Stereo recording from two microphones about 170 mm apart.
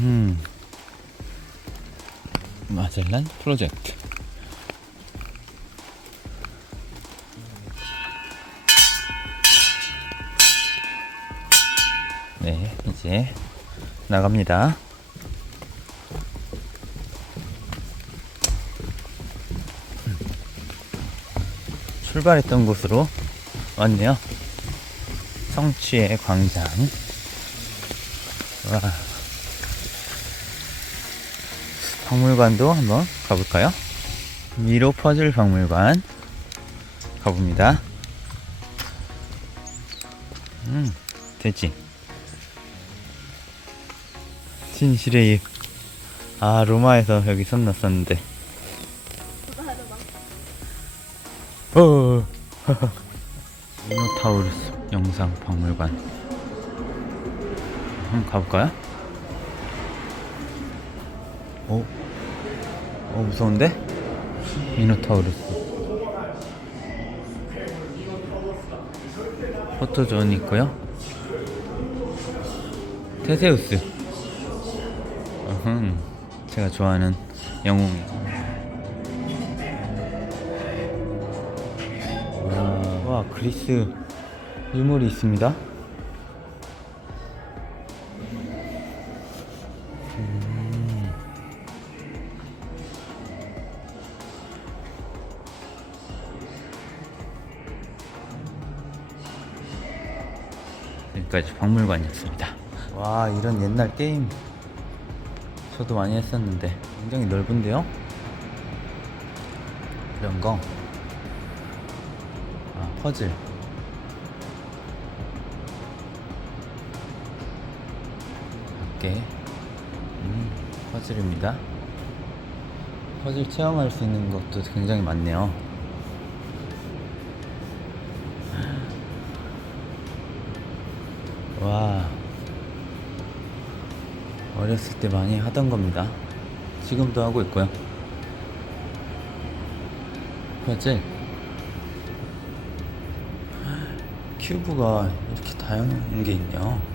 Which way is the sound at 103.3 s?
20° right (ahead or behind).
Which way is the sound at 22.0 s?
10° right (ahead or behind).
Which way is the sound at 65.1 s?
30° left (ahead or behind).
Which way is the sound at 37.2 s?
15° right (ahead or behind).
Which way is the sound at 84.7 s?
5° left (ahead or behind).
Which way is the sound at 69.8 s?
10° right (ahead or behind).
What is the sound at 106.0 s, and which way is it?
Speech, 10° right (ahead or behind).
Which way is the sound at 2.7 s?
35° right (ahead or behind).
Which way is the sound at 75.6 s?
5° right (ahead or behind).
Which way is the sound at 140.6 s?
30° right (ahead or behind).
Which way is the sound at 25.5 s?
5° right (ahead or behind).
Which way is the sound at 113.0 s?
20° right (ahead or behind).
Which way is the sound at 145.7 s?
15° right (ahead or behind).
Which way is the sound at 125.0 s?
15° right (ahead or behind).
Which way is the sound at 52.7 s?
15° left (ahead or behind).